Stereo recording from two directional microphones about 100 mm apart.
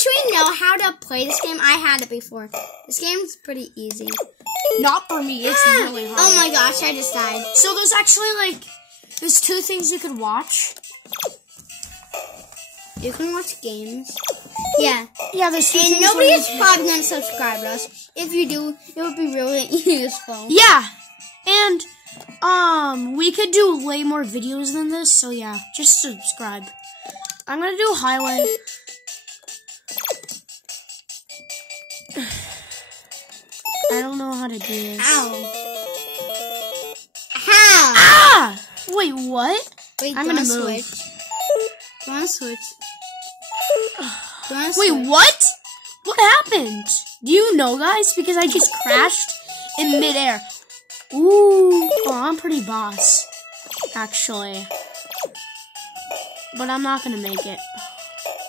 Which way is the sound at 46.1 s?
15° right (ahead or behind).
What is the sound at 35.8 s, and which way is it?
Music, 45° left (ahead or behind).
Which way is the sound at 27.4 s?
10° right (ahead or behind).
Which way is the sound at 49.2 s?
50° left (ahead or behind).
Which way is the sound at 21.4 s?
10° right (ahead or behind).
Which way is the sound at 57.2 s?
45° left (ahead or behind).